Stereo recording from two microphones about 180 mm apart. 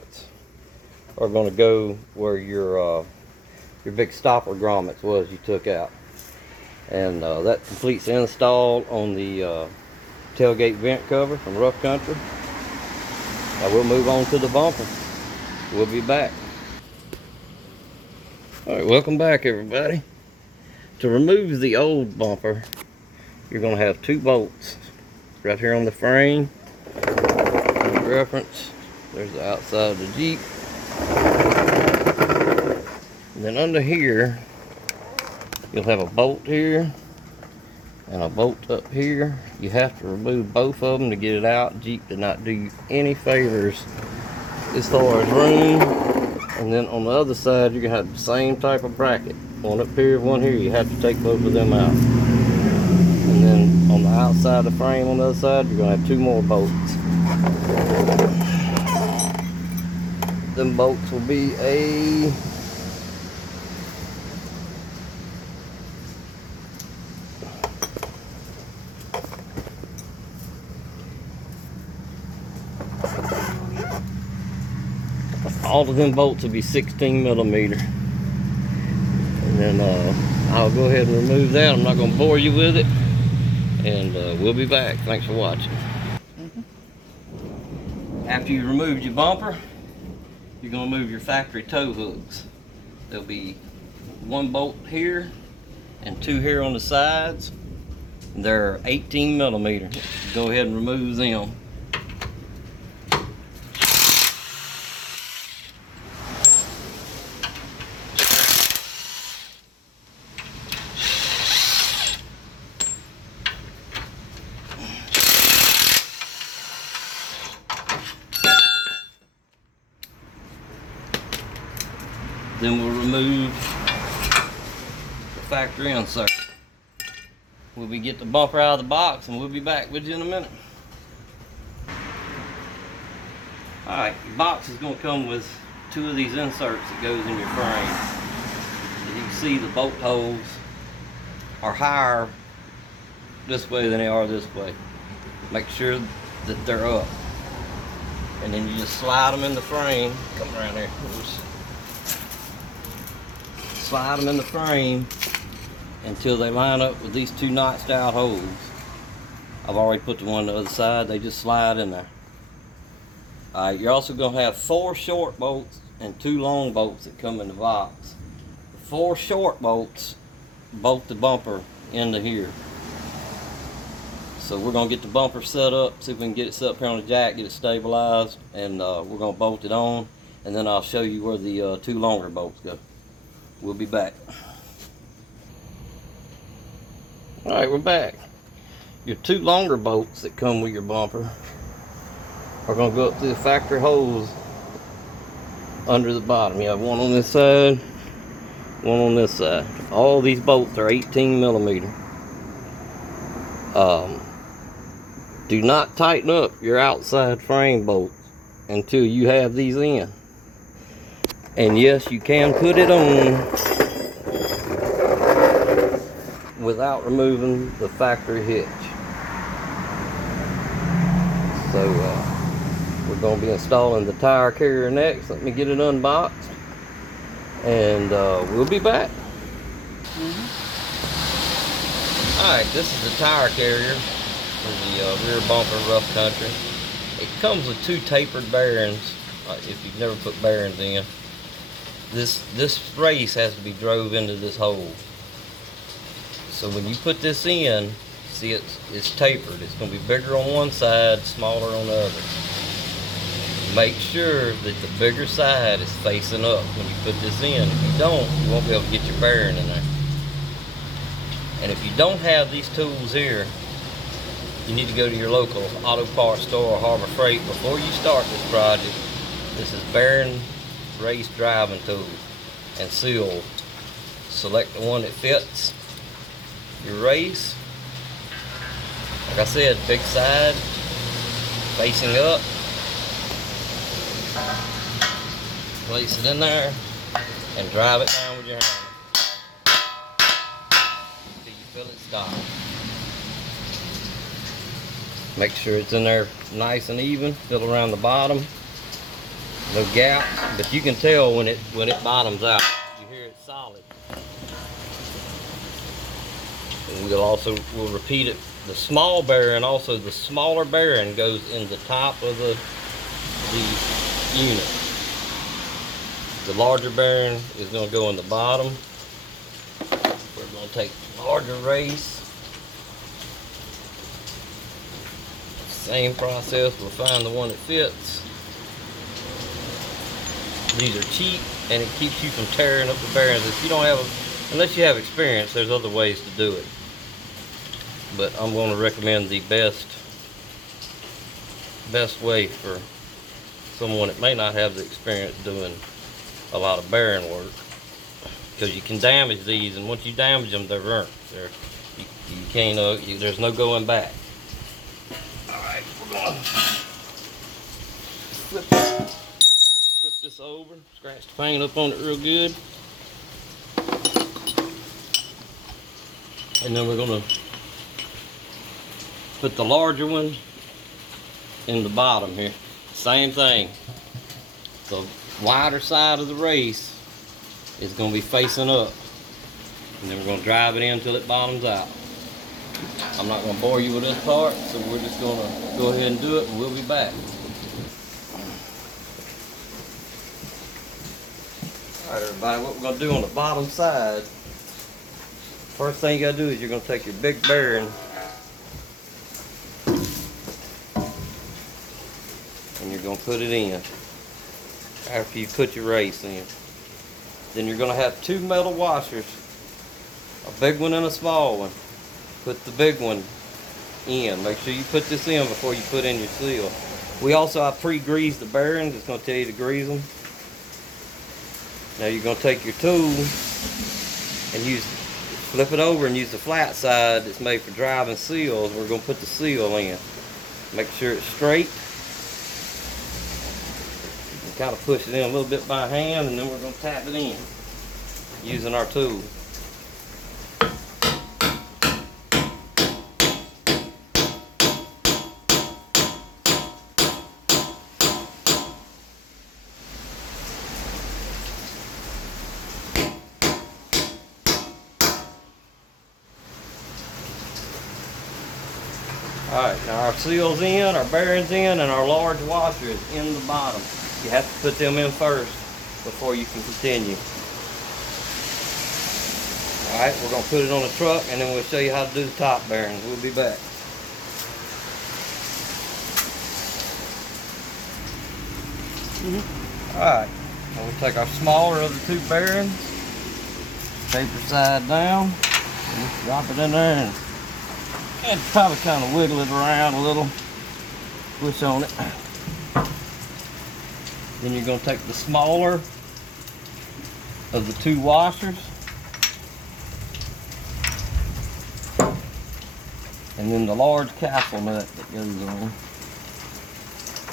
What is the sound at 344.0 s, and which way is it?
Speech, 25° right (ahead or behind).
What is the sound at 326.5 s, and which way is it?
Speech, 35° right (ahead or behind).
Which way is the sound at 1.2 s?
15° right (ahead or behind).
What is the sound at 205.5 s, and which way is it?
Speech, centre (ahead or behind).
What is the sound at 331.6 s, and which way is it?
Speech, 30° right (ahead or behind).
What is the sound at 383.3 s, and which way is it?
Speech, 40° right (ahead or behind).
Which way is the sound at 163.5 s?
25° left (ahead or behind).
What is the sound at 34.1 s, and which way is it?
Speech, 10° left (ahead or behind).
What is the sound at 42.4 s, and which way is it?
Speech, 15° right (ahead or behind).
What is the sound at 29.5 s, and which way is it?
Speech, 25° right (ahead or behind).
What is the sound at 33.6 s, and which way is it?
Speech, 5° right (ahead or behind).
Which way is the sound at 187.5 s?
20° right (ahead or behind).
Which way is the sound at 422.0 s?
Centre (ahead or behind).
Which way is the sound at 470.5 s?
Centre (ahead or behind).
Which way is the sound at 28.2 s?
10° right (ahead or behind).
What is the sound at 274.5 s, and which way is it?
Speech, 30° right (ahead or behind).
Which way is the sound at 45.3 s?
5° right (ahead or behind).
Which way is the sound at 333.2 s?
25° right (ahead or behind).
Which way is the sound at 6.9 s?
15° right (ahead or behind).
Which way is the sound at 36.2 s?
15° left (ahead or behind).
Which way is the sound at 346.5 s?
25° right (ahead or behind).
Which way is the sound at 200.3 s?
10° left (ahead or behind).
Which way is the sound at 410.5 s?
Centre (ahead or behind).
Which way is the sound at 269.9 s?
30° right (ahead or behind).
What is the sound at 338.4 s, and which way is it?
Speech, 15° right (ahead or behind).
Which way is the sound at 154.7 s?
25° left (ahead or behind).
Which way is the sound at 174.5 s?
25° left (ahead or behind).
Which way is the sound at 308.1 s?
40° right (ahead or behind).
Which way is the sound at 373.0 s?
35° right (ahead or behind).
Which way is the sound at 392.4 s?
5° left (ahead or behind).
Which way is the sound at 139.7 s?
10° right (ahead or behind).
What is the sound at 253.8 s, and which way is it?
Speech, 30° right (ahead or behind).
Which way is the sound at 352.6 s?
35° right (ahead or behind).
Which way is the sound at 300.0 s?
50° right (ahead or behind).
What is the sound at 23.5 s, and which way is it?
Speech, 5° left (ahead or behind).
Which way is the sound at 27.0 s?
30° right (ahead or behind).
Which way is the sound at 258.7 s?
30° right (ahead or behind).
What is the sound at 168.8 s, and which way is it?
Speech, 30° left (ahead or behind).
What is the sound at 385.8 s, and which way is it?
Speech, 30° right (ahead or behind).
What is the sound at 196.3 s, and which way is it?
Speech, 25° right (ahead or behind).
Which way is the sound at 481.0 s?
30° right (ahead or behind).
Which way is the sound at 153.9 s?
15° left (ahead or behind).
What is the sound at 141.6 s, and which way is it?
Speech, 25° right (ahead or behind).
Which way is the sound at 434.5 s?
10° right (ahead or behind).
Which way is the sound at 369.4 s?
20° right (ahead or behind).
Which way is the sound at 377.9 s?
40° right (ahead or behind).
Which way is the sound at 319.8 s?
20° right (ahead or behind).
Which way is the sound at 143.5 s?
30° right (ahead or behind).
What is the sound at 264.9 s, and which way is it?
Speech, 30° right (ahead or behind).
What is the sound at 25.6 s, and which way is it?
Speech, 10° left (ahead or behind).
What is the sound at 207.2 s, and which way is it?
Speech, 15° left (ahead or behind).